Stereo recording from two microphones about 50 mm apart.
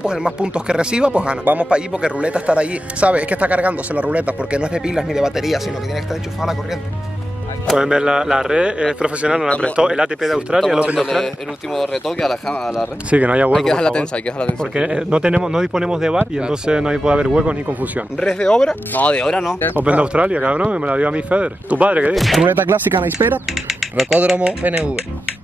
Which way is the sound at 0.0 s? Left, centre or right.
Centre.